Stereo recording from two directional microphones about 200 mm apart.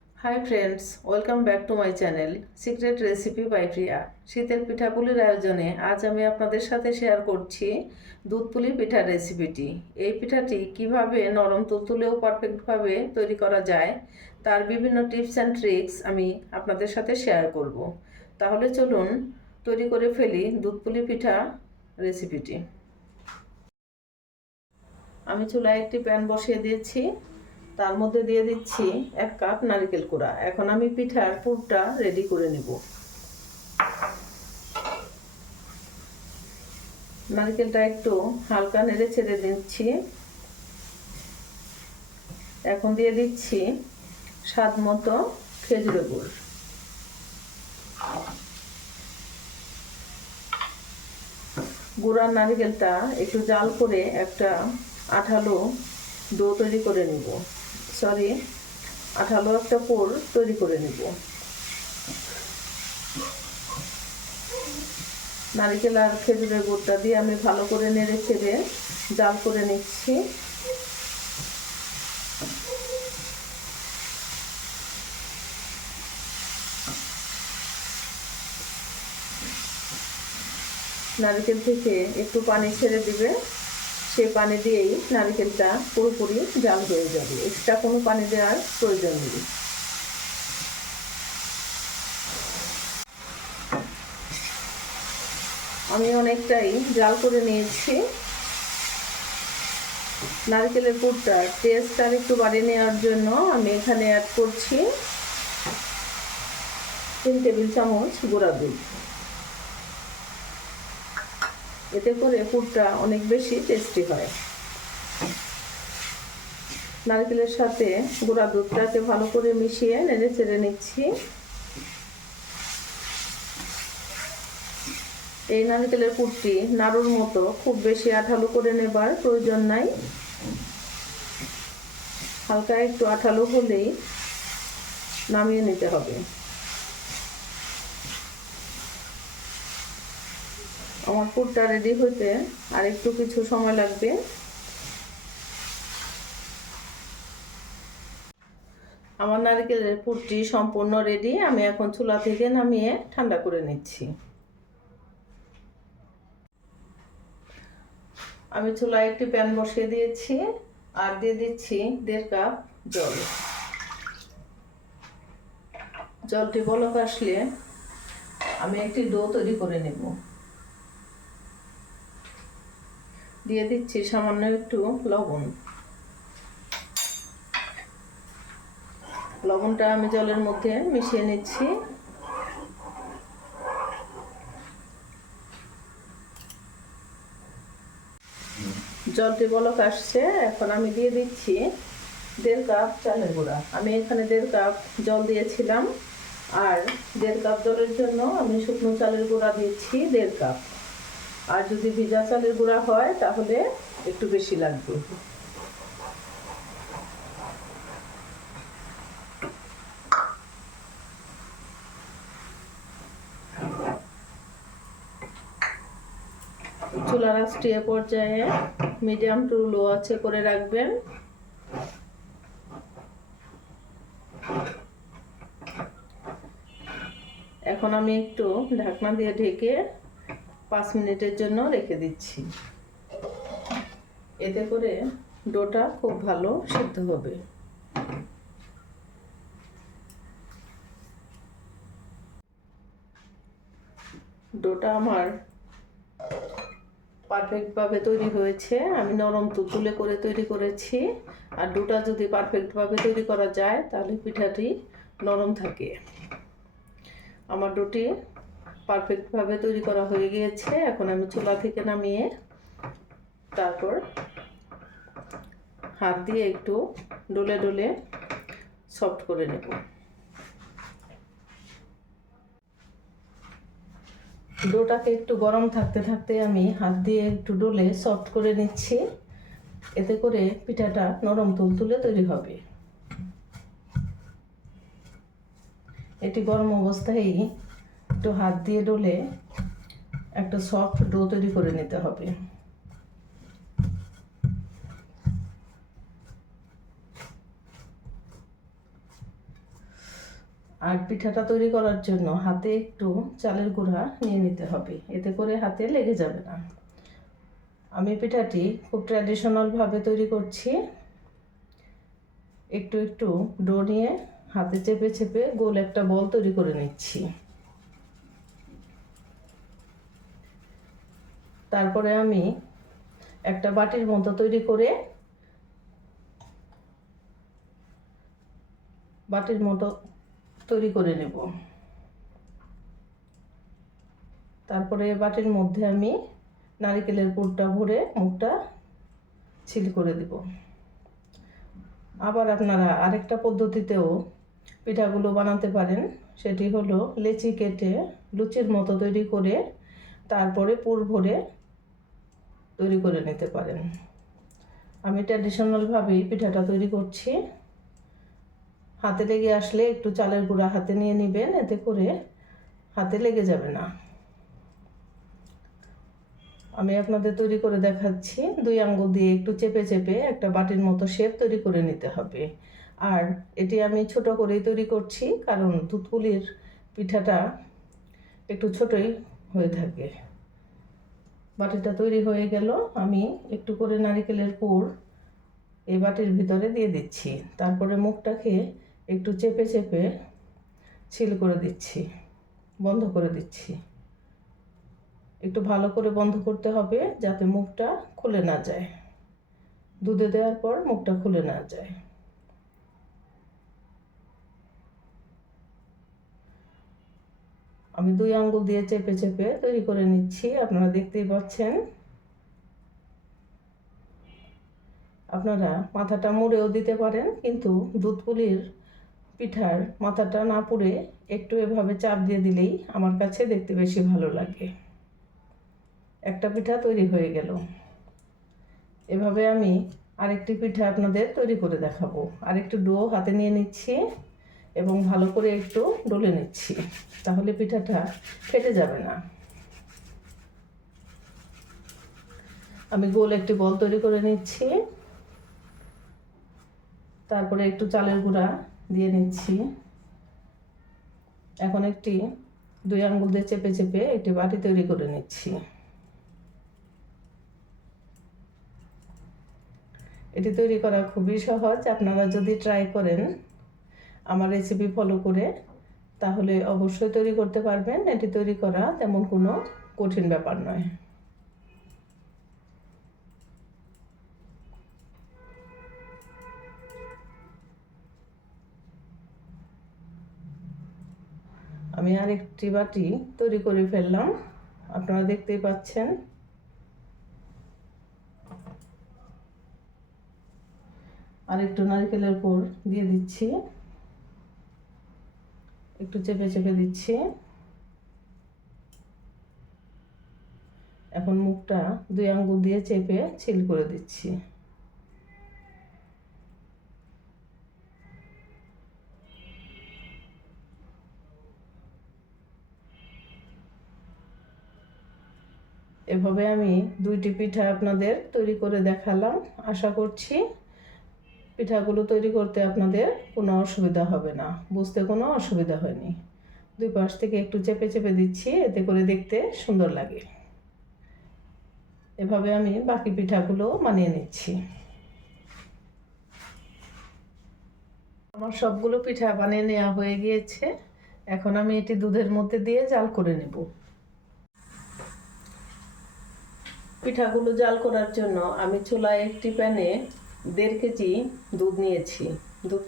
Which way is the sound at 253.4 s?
35° left (ahead or behind).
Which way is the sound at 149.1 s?
35° left (ahead or behind).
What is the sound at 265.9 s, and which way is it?
Speech, 35° left (ahead or behind).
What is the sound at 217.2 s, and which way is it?
Speech, 35° left (ahead or behind).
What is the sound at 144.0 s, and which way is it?
Speech, 45° left (ahead or behind).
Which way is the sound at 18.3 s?
60° left (ahead or behind).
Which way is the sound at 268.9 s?
35° left (ahead or behind).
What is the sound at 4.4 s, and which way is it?
A woman's voice, 60° left (ahead or behind).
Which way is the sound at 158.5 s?
30° left (ahead or behind).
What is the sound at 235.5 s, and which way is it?
Speech, 30° left (ahead or behind).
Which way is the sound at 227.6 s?
35° left (ahead or behind).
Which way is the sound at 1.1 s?
60° left (ahead or behind).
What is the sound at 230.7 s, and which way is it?
Speech, 35° left (ahead or behind).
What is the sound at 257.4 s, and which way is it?
Speech, 35° left (ahead or behind).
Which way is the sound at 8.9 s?
60° left (ahead or behind).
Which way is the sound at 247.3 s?
25° left (ahead or behind).